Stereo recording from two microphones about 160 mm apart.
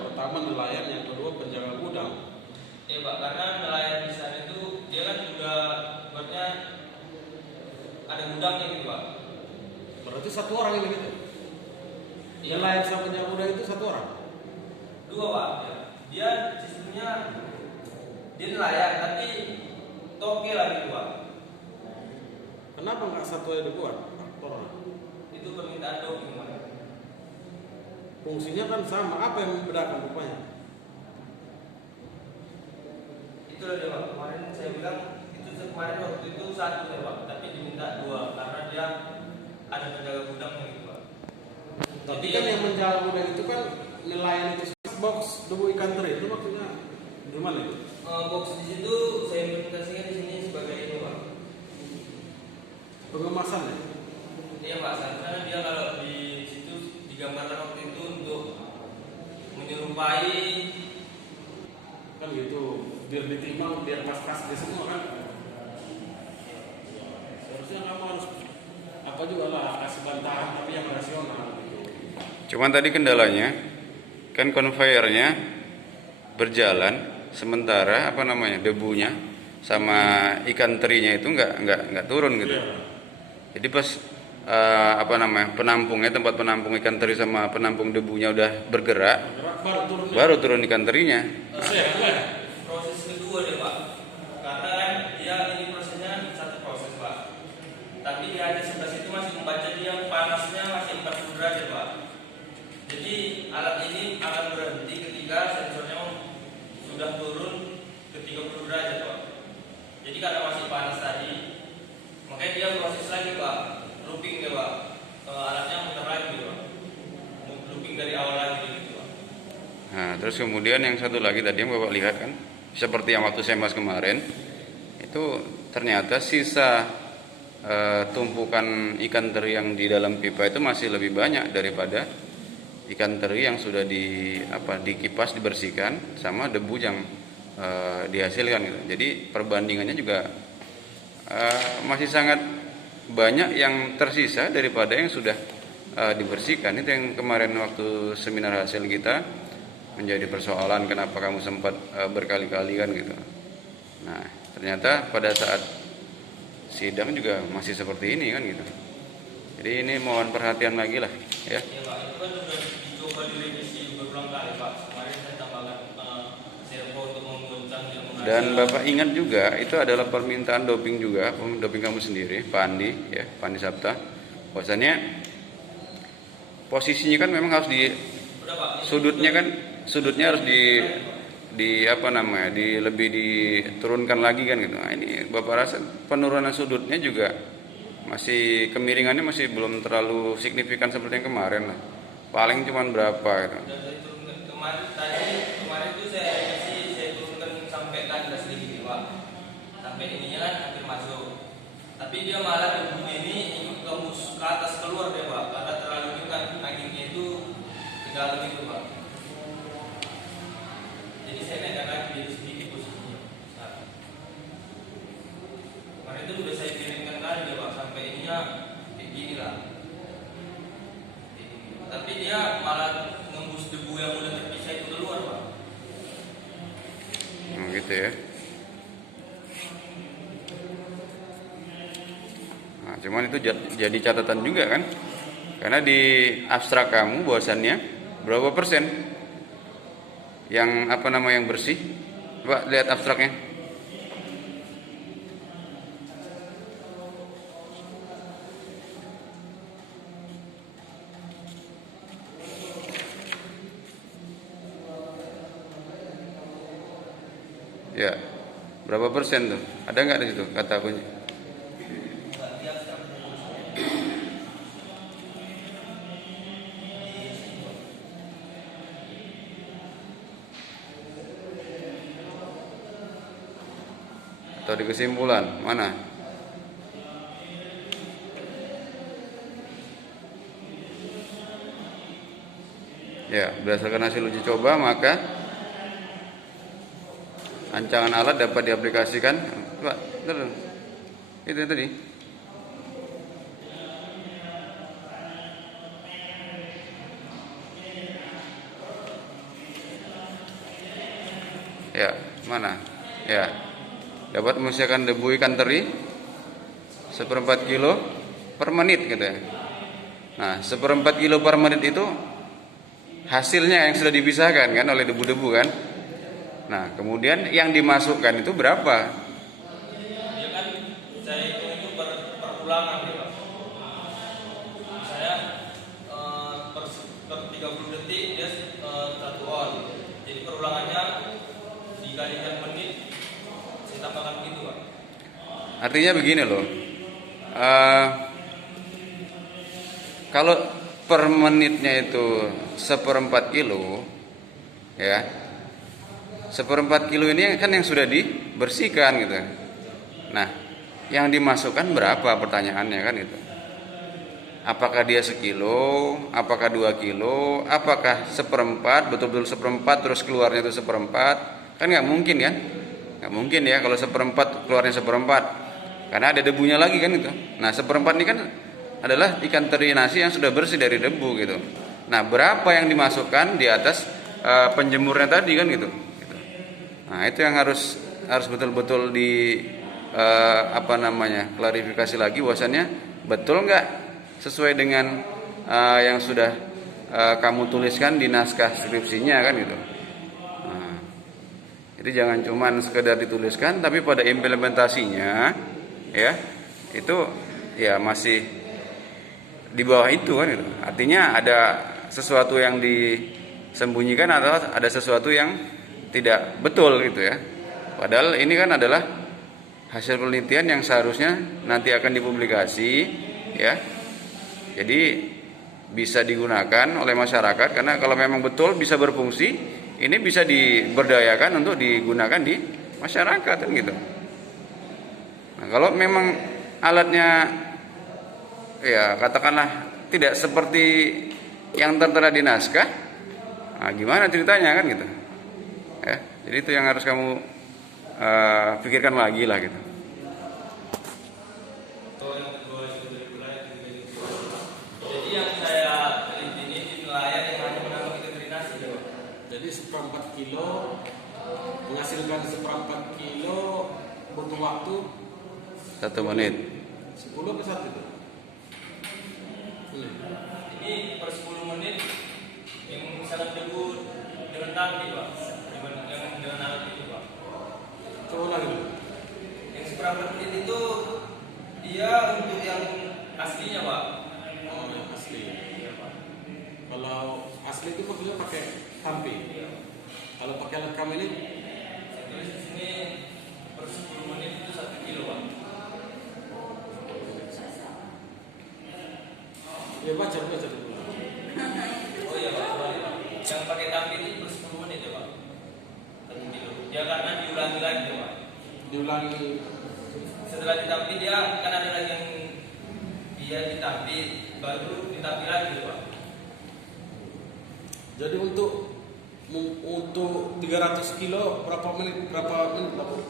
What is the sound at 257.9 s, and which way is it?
A man's voice, 10° right (ahead or behind).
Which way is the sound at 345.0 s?
Centre (ahead or behind).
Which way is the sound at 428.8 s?
5° left (ahead or behind).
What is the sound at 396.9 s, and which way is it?
A man's voice, 10° left (ahead or behind).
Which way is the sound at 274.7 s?
10° right (ahead or behind).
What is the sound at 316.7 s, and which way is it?
A man's voice, 5° right (ahead or behind).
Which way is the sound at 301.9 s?
5° right (ahead or behind).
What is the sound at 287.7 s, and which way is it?
A man's voice, 10° right (ahead or behind).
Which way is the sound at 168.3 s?
5° left (ahead or behind).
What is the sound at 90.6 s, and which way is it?
A man's voice, centre (ahead or behind).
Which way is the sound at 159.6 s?
10° left (ahead or behind).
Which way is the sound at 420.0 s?
5° left (ahead or behind).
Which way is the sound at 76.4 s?
Centre (ahead or behind).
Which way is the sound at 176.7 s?
10° left (ahead or behind).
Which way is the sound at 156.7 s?
10° left (ahead or behind).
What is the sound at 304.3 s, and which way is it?
A man's voice, 5° right (ahead or behind).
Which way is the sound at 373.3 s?
Centre (ahead or behind).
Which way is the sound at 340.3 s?
Centre (ahead or behind).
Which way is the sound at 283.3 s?
10° right (ahead or behind).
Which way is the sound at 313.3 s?
Centre (ahead or behind).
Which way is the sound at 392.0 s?
10° right (ahead or behind).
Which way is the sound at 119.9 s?
Centre (ahead or behind).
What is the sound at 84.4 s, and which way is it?
A man's voice, centre (ahead or behind).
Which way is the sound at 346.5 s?
Centre (ahead or behind).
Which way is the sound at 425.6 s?
Centre (ahead or behind).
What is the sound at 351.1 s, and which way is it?
A man's voice, centre (ahead or behind).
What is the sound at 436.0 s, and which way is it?
A man's voice, 5° left (ahead or behind).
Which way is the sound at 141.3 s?
5° left (ahead or behind).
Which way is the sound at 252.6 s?
75° left (ahead or behind).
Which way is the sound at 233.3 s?
10° left (ahead or behind).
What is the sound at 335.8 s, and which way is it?
A man's voice, centre (ahead or behind).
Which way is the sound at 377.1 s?
Centre (ahead or behind).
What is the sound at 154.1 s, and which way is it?
A man's voice, 5° left (ahead or behind).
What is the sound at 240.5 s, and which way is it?
A man's voice, 10° left (ahead or behind).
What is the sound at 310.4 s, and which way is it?
A man's voice, centre (ahead or behind).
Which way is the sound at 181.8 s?
10° left (ahead or behind).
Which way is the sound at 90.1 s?
25° left (ahead or behind).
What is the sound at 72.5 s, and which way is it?
A man's voice, centre (ahead or behind).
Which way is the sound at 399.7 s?
15° left (ahead or behind).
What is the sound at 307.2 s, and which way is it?
A man's voice, 5° right (ahead or behind).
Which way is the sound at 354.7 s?
Centre (ahead or behind).